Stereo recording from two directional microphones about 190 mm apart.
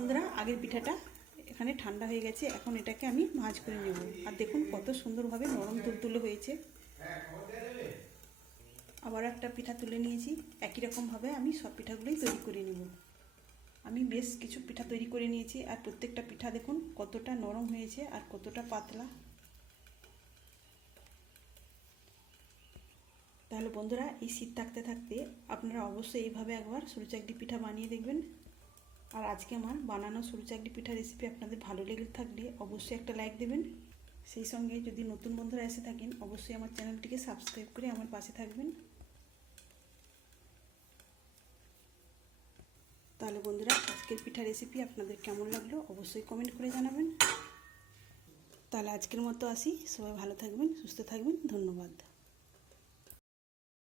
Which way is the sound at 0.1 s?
10° right (ahead or behind).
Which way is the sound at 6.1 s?
10° right (ahead or behind).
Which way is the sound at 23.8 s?
10° right (ahead or behind).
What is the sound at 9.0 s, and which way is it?
Speech, 15° right (ahead or behind).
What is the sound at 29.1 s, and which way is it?
Speech, 10° right (ahead or behind).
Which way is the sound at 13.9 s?
10° right (ahead or behind).